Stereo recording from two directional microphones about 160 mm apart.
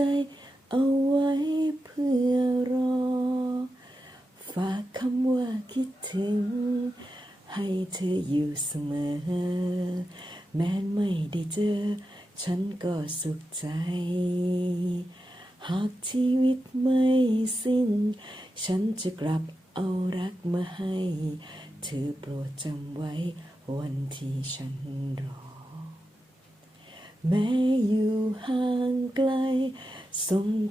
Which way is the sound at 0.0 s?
30° right (ahead or behind).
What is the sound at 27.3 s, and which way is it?
Speech, 30° right (ahead or behind).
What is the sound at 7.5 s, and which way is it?
Lullaby, 30° right (ahead or behind).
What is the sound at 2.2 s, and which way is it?
Mantra, 25° right (ahead or behind).